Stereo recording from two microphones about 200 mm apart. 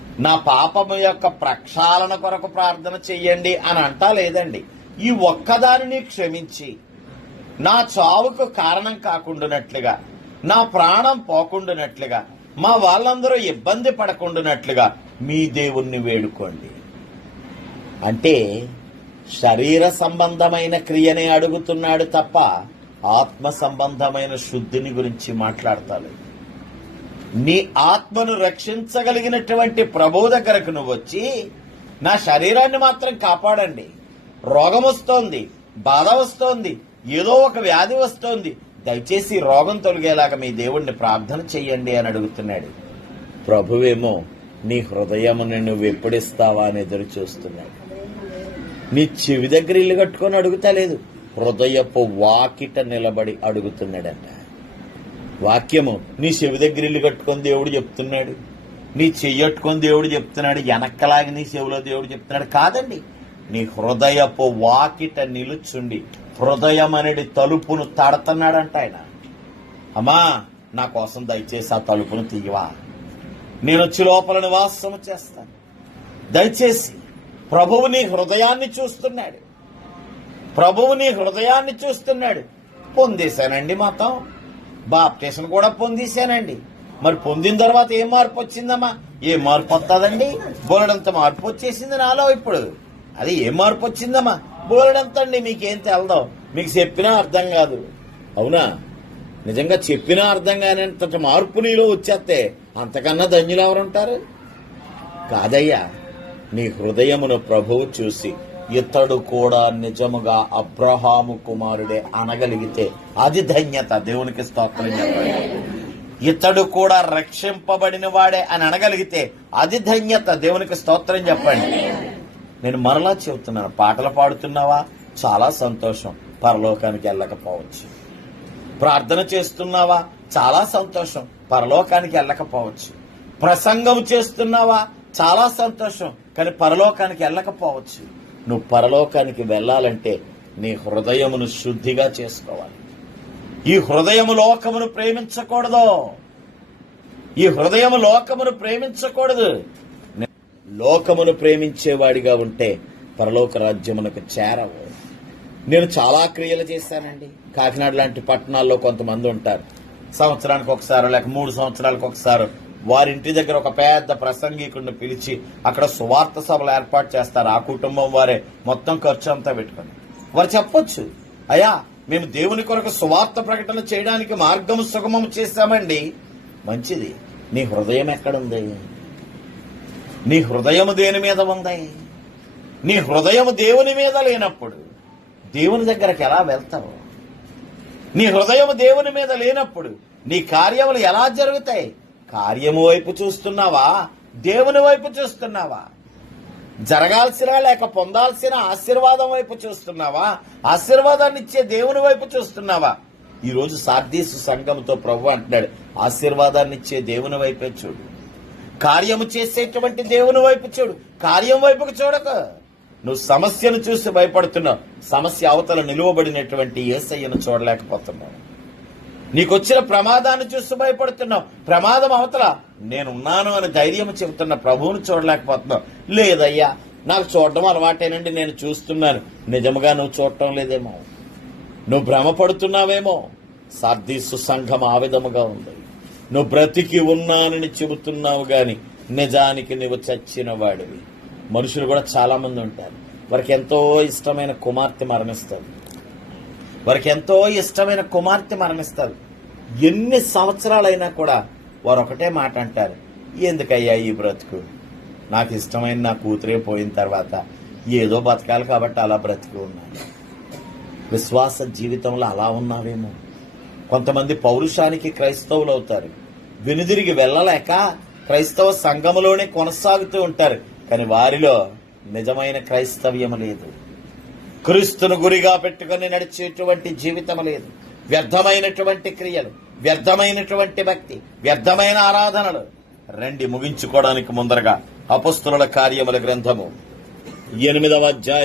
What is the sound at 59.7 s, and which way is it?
Speech, 35° right (ahead or behind).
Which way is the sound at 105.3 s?
45° right (ahead or behind).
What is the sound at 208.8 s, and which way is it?
Speech, 30° right (ahead or behind).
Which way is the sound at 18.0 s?
40° right (ahead or behind).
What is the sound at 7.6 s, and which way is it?
A man's voice, 40° right (ahead or behind).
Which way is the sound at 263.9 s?
35° right (ahead or behind).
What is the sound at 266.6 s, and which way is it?
A man's voice, 35° right (ahead or behind).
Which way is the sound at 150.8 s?
40° right (ahead or behind).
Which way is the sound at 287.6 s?
40° right (ahead or behind).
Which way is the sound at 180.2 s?
35° right (ahead or behind).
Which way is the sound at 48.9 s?
45° right (ahead or behind).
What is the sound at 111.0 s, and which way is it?
Speech, 35° right (ahead or behind).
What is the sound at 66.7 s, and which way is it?
A man's voice, 35° right (ahead or behind).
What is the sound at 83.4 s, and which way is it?
A man's voice, 35° right (ahead or behind).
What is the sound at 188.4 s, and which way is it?
A man's voice, 35° right (ahead or behind).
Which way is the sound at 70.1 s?
35° right (ahead or behind).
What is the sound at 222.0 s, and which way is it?
Speech, 35° right (ahead or behind).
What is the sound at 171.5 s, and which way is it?
Speech, 35° right (ahead or behind).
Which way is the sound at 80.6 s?
35° right (ahead or behind).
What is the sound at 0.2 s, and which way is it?
A man's voice, 40° right (ahead or behind).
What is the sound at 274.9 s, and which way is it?
A man's voice, 35° right (ahead or behind).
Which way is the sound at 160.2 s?
35° right (ahead or behind).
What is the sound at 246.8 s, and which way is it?
Speech, 35° right (ahead or behind).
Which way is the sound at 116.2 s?
35° right (ahead or behind).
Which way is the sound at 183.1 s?
35° right (ahead or behind).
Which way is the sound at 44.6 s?
50° right (ahead or behind).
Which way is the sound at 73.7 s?
35° right (ahead or behind).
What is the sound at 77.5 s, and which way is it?
A man's voice, 35° right (ahead or behind).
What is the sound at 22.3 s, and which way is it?
Speech, 45° right (ahead or behind).